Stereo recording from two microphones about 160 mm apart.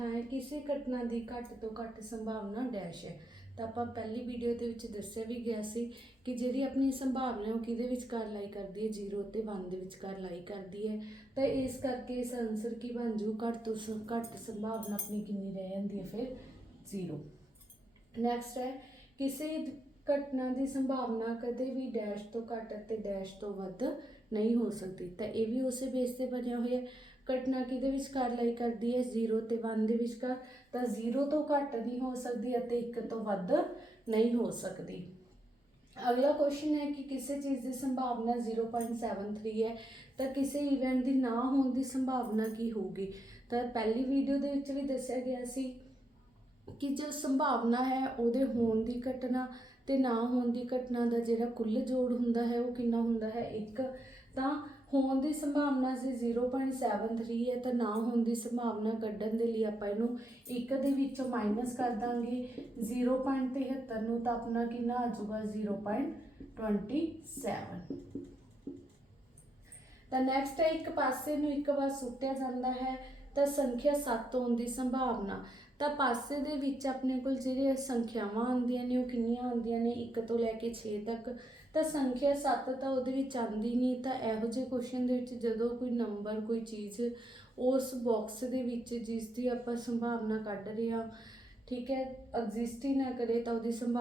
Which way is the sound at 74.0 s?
30° right (ahead or behind).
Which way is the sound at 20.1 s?
20° right (ahead or behind).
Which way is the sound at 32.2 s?
20° right (ahead or behind).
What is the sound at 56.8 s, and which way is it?
A woman's voice, 25° right (ahead or behind).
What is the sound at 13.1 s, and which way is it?
A woman's voice, 30° right (ahead or behind).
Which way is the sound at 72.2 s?
20° right (ahead or behind).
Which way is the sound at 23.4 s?
30° right (ahead or behind).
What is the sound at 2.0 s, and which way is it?
A woman's voice, 25° right (ahead or behind).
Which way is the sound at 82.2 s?
25° right (ahead or behind).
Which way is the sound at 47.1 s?
30° right (ahead or behind).